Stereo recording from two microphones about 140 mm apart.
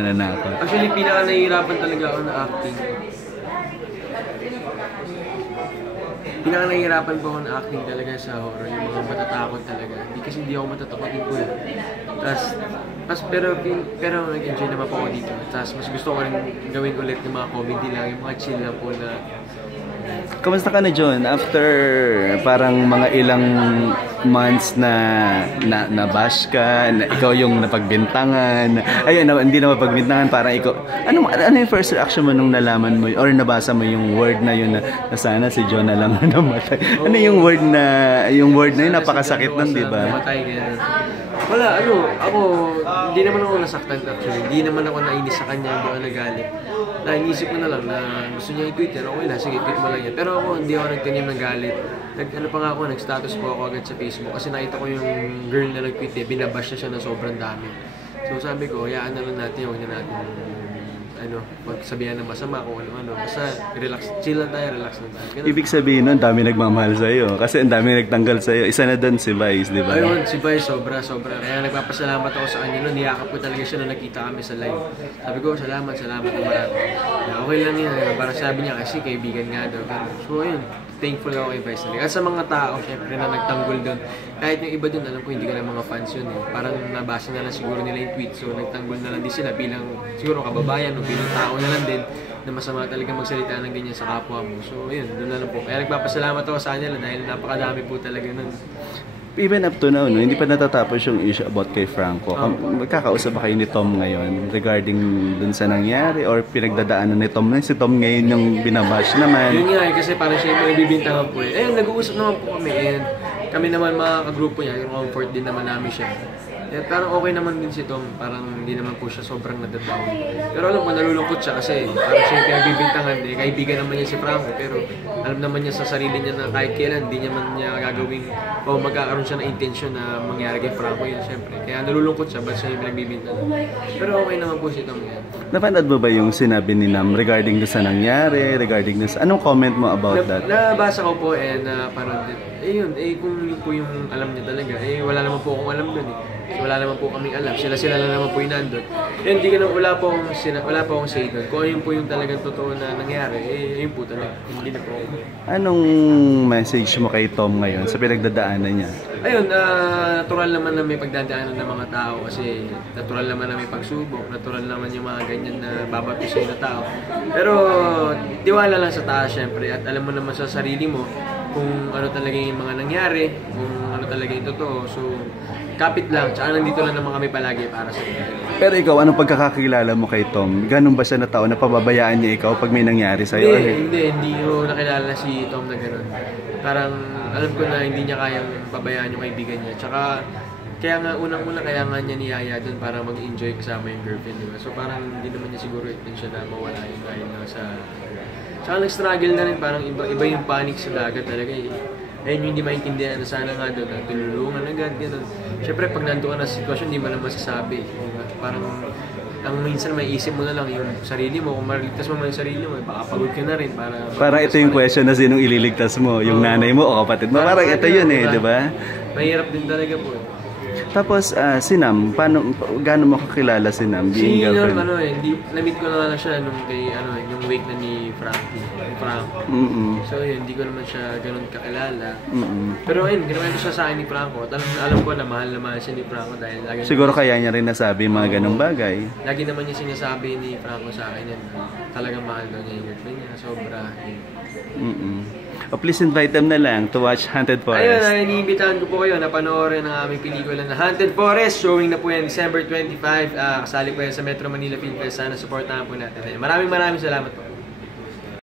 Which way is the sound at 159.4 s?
5° left (ahead or behind).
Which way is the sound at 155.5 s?
25° left (ahead or behind).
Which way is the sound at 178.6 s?
25° left (ahead or behind).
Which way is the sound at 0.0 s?
20° left (ahead or behind).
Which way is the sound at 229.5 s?
20° left (ahead or behind).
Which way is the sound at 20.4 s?
30° left (ahead or behind).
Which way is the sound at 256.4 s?
Centre (ahead or behind).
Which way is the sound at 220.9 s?
20° left (ahead or behind).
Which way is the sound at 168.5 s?
Centre (ahead or behind).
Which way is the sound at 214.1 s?
20° left (ahead or behind).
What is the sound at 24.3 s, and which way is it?
Speech, 25° left (ahead or behind).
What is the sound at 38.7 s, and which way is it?
Speech, 15° left (ahead or behind).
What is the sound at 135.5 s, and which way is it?
Speech, 25° left (ahead or behind).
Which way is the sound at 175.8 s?
5° left (ahead or behind).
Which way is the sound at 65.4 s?
25° left (ahead or behind).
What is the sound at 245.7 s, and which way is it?
Speech, 20° left (ahead or behind).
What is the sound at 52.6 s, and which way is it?
A man's voice, centre (ahead or behind).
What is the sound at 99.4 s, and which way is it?
Speech, 30° left (ahead or behind).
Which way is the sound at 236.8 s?
15° left (ahead or behind).